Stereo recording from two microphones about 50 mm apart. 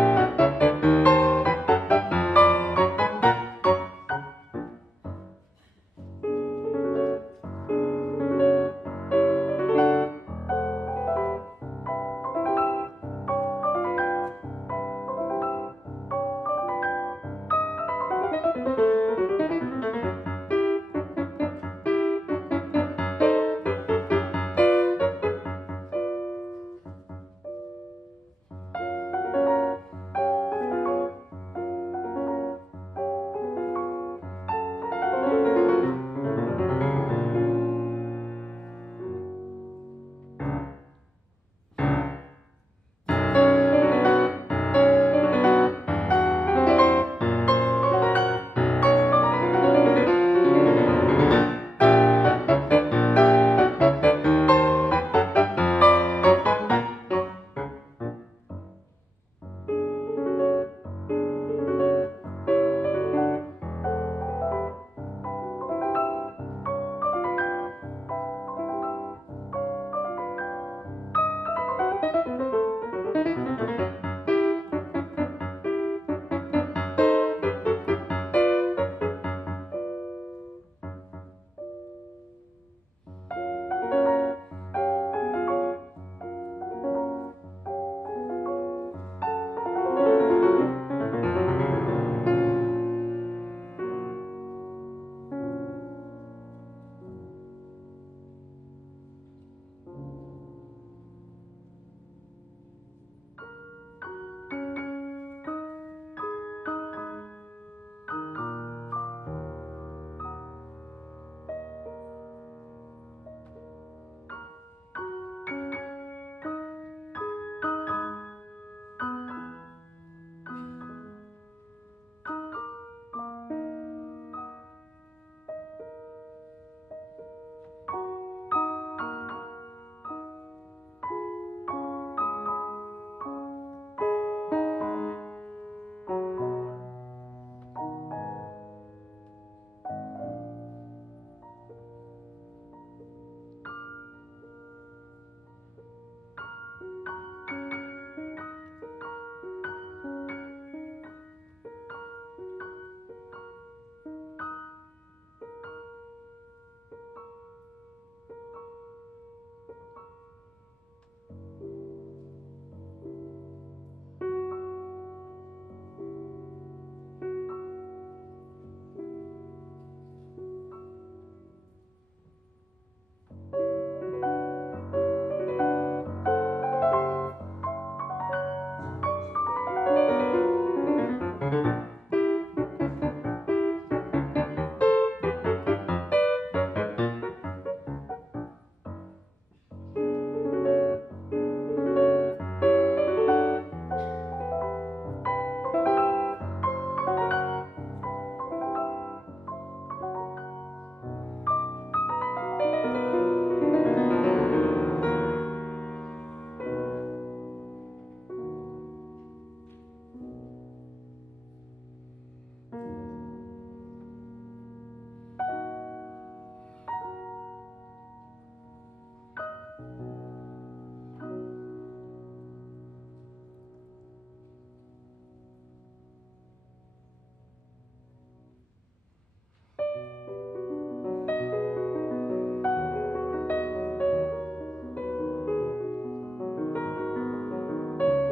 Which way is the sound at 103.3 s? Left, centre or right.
Left.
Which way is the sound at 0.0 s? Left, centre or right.
Left.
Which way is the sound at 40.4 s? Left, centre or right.
Left.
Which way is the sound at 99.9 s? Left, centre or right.
Centre.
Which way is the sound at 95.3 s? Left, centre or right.
Left.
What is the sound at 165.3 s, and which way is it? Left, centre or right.
Music, left.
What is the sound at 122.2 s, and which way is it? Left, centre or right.
Music, left.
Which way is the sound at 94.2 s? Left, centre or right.
Centre.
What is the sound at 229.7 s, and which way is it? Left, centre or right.
Music, left.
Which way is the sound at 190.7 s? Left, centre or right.
Left.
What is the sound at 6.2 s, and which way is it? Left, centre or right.
Music, left.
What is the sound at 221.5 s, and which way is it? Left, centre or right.
Music, centre.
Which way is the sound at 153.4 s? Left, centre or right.
Left.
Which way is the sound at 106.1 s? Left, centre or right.
Left.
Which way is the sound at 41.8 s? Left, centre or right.
Left.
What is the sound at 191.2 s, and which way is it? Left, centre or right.
Music, left.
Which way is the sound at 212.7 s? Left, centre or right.
Left.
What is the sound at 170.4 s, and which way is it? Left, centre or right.
Music, left.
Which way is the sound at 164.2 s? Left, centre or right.
Left.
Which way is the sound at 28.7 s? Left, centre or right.
Left.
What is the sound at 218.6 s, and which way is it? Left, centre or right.
Music, left.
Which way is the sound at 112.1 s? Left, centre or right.
Centre.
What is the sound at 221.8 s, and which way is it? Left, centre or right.
Music, left.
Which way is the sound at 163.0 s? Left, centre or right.
Left.